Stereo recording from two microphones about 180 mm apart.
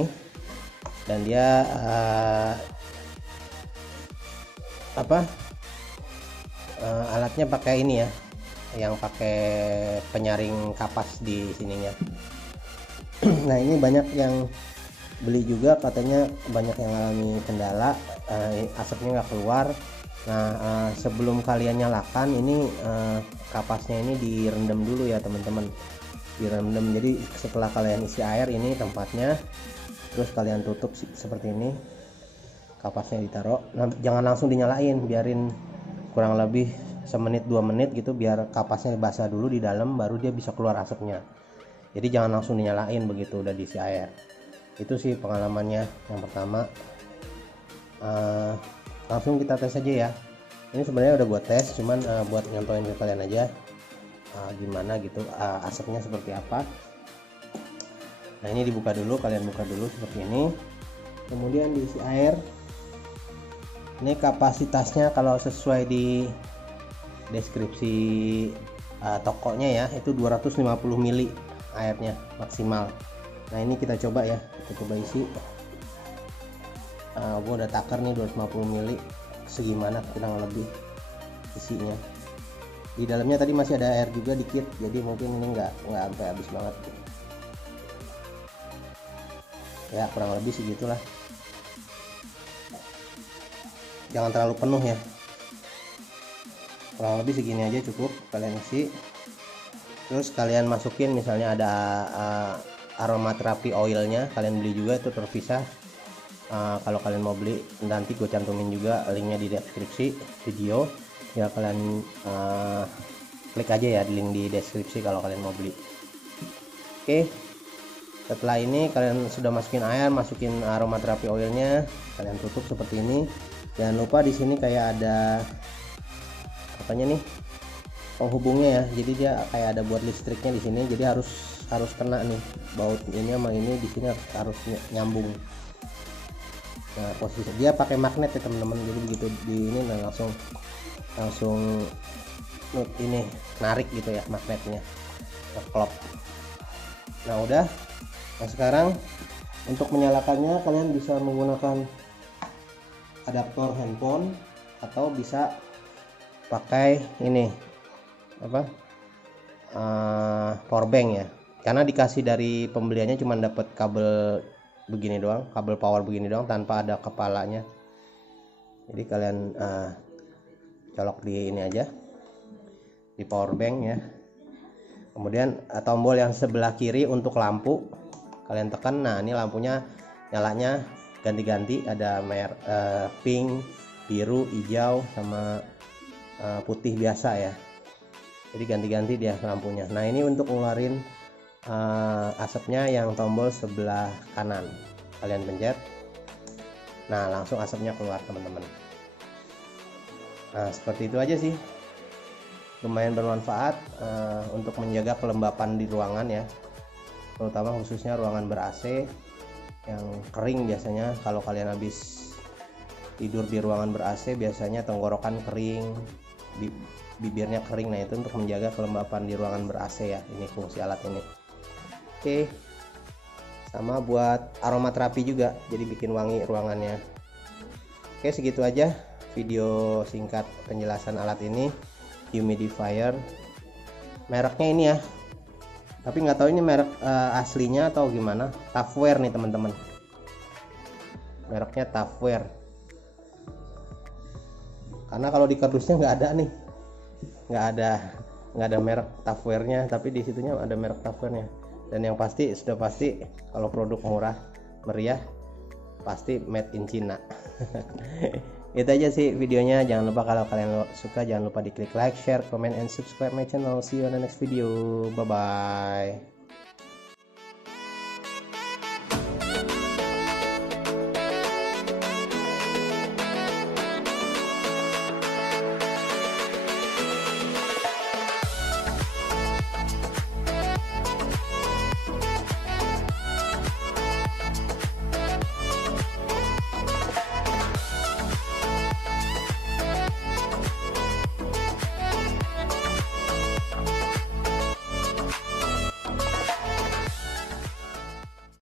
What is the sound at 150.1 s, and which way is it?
Speech, 20° right (ahead or behind).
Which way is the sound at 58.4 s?
Centre (ahead or behind).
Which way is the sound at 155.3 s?
15° left (ahead or behind).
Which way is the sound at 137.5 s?
20° left (ahead or behind).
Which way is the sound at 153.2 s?
35° left (ahead or behind).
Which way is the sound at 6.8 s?
5° left (ahead or behind).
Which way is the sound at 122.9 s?
20° left (ahead or behind).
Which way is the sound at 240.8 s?
Centre (ahead or behind).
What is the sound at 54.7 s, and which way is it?
Speech, 5° left (ahead or behind).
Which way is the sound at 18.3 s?
Centre (ahead or behind).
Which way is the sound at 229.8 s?
Centre (ahead or behind).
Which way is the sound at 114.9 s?
Centre (ahead or behind).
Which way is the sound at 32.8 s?
10° left (ahead or behind).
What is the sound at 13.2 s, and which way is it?
Speech, 25° left (ahead or behind).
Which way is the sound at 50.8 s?
15° left (ahead or behind).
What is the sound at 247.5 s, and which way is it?
Speech, 5° right (ahead or behind).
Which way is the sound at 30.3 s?
15° left (ahead or behind).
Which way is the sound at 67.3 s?
5° right (ahead or behind).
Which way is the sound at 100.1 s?
Centre (ahead or behind).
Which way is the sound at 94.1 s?
Centre (ahead or behind).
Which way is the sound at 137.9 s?
20° left (ahead or behind).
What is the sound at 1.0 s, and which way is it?
Speech, 5° left (ahead or behind).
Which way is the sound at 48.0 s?
25° left (ahead or behind).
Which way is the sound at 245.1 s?
20° right (ahead or behind).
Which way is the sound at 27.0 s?
15° left (ahead or behind).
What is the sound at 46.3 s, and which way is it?
Speech, 20° left (ahead or behind).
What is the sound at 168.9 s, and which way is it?
Speech, 15° left (ahead or behind).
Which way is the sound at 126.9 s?
5° left (ahead or behind).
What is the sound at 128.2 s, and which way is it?
Speech, 30° left (ahead or behind).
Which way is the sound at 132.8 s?
25° left (ahead or behind).